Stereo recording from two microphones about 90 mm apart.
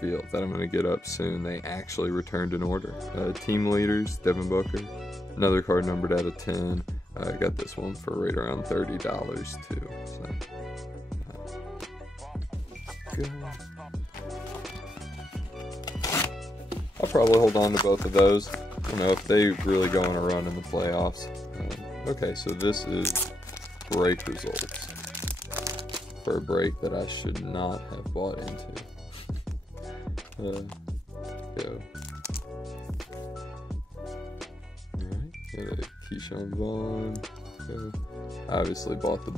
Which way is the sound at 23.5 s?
45° left (ahead or behind).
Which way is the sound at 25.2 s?
25° right (ahead or behind).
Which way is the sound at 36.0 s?
50° left (ahead or behind).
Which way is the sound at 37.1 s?
Centre (ahead or behind).